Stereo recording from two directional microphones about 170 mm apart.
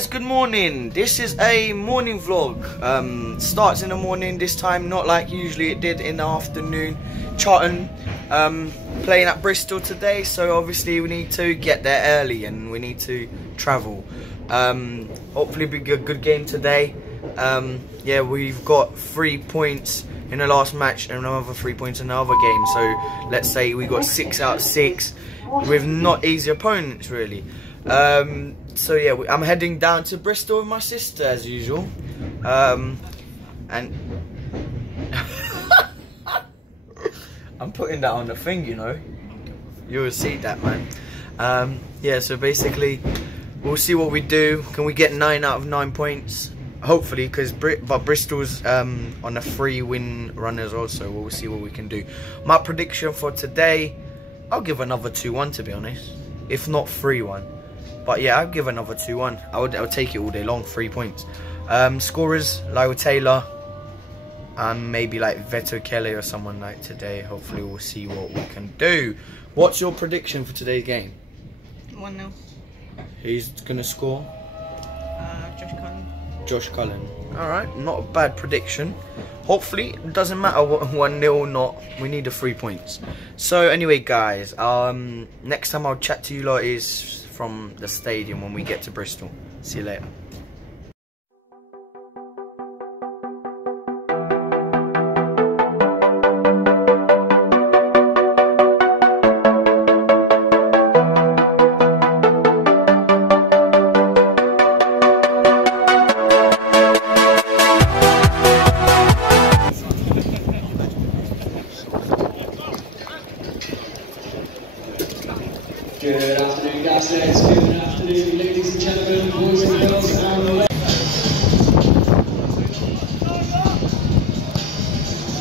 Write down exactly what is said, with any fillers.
Good morning. This is a morning vlog. Um, starts in the morning this time, not like usually it did in the afternoon. Charlton um, playing at Bristol today, so obviously we need to get there early and we need to travel. Um, hopefully it'll be a good game today. Um, yeah, we've got three points in the last match and another three points in the other game. So let's say we got six out of six with not easy opponents really. Um, so yeah, I'm heading down to Bristol with my sister as usual, um, and I'm putting that on the thing, you know, you will see that, man. Um, yeah, so basically we'll see what we do. Can we get nine out of nine points? Hopefully, because Br but Bristol's um, on a free win run as well, so we'll see what we can do. My prediction for today, I'll give another two one to be honest, if not three one. But yeah, I'll give another two one. I would, I would take it all day long, three points. Um, scorers, Lyle Taylor, and maybe like Veto Kelly or someone like today. Hopefully we'll see what we can do. What's your prediction for today's game? one nil. Who's going to score? Uh, Josh Cullen. Josh Cullen. Alright, not a bad prediction. Hopefully, it doesn't matter what one nil or not, we need the three points. So anyway guys, um, next time I'll chat to you lot is from the stadium when we get to Bristol. See you later. Good afternoon, Gaslets. Good afternoon, ladies and gentlemen, boys and girls, and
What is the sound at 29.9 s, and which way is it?
Speech, 30° right (ahead or behind).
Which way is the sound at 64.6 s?
5° left (ahead or behind).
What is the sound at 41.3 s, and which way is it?
Speech, 10° left (ahead or behind).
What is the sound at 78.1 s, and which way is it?
Speech, 5° left (ahead or behind).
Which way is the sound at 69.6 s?
35° right (ahead or behind).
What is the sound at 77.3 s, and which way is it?
Speech, 10° right (ahead or behind).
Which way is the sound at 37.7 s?
10° left (ahead or behind).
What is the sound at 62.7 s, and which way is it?
Speech, 10° left (ahead or behind).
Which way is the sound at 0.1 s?
5° left (ahead or behind).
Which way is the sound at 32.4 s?
5° left (ahead or behind).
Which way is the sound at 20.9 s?
5° left (ahead or behind).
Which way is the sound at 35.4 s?
20° right (ahead or behind).